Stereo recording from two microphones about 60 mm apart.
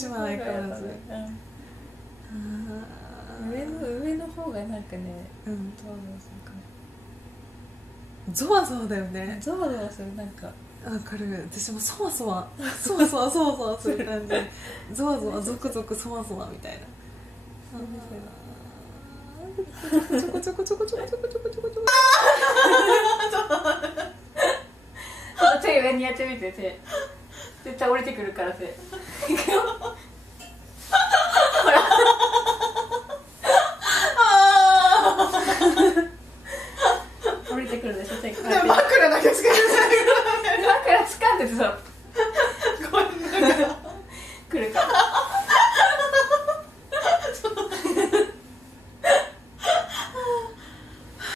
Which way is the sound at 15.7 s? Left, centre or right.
Right.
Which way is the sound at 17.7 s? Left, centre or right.
Right.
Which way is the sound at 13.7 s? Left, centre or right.
Centre.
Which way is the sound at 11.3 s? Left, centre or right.
Right.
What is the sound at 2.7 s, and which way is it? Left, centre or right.
Vehicle, right.